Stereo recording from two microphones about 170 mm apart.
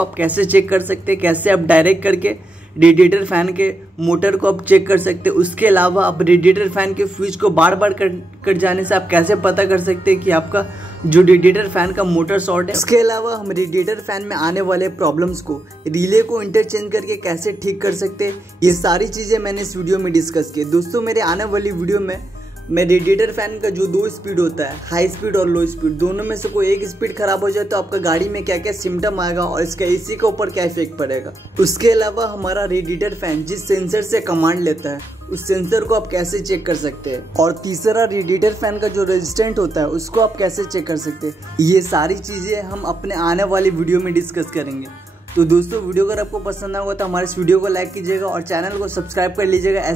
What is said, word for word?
आप कैसे चेक कर सकते हैं, कैसे आप डायरेक्ट करके रेडिएटर फैन के मोटर को आप चेक कर सकते हैं। उसके अलावा आप रेडिएटर फैन के फ्यूज को बार बार कट कट जाने से आप कैसे पता कर सकते हैं कि आपका जो रेडिएटर फैन का मोटर शॉर्ट है। इसके अलावा हम रेडिएटर फैन में आने वाले प्रॉब्लम्स को, रिले को इंटरचेंज करके कैसे ठीक कर सकते हैं, ये सारी चीज़ें मैंने इस वीडियो में डिस्कस की। दोस्तों मेरे आने वाली वीडियो में मैं रेडिएटर फैन का जो दो स्पीड होता है, हाई स्पीड और लो स्पीड, दोनों में से कोई एक स्पीड खराब हो जाए तो आपका गाड़ी में क्या क्या सिम्टम आएगा और इसका एसी के ऊपर क्या इफेक्ट पड़ेगा। उसके अलावा हमारा रेडिएटर फैन जिस सेंसर से कमांड लेता है उस सेंसर को आप कैसे चेक कर सकते हैं। और तीसरा, रेडिएटर फैन का जो रेजिस्टेंट होता है उसको आप कैसे चेक कर सकते हैं। ये सारी चीज़ें हम अपने आने वाली वीडियो में डिस्कस करेंगे। तो दोस्तों वीडियो अगर आपको पसंद आएगा तो हमारे इस वीडियो को लाइक कीजिएगा और चैनल को सब्सक्राइब कर लीजिएगा।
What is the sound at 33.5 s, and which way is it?
Speech, 15° right (ahead or behind).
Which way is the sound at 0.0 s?
10° right (ahead or behind).